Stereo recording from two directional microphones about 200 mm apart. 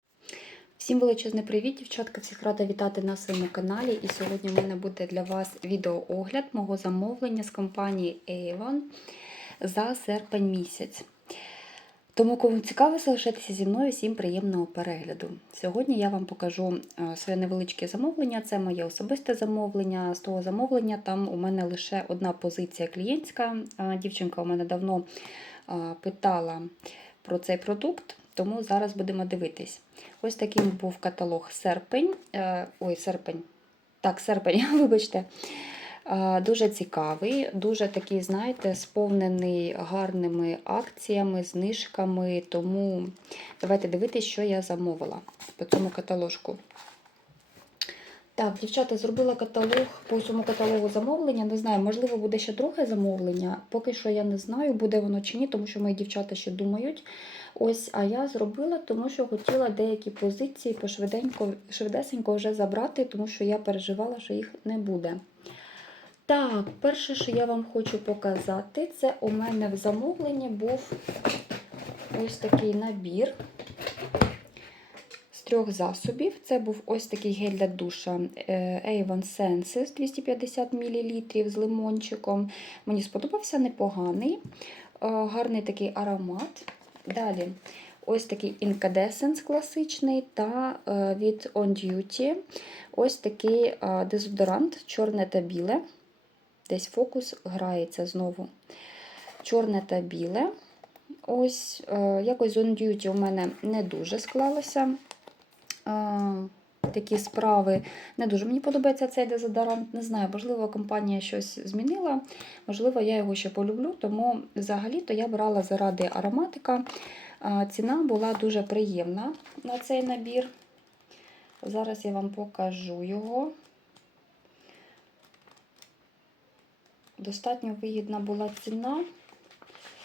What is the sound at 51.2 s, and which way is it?
Speech, 15° left (ahead or behind).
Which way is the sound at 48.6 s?
30° left (ahead or behind).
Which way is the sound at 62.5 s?
15° left (ahead or behind).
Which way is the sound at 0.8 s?
5° left (ahead or behind).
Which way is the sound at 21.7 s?
5° left (ahead or behind).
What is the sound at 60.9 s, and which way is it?
Speech, 10° left (ahead or behind).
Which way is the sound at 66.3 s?
30° left (ahead or behind).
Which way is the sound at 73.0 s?
25° left (ahead or behind).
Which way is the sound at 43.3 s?
Centre (ahead or behind).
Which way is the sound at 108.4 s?
Centre (ahead or behind).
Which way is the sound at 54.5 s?
10° left (ahead or behind).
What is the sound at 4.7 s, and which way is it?
Speech, centre (ahead or behind).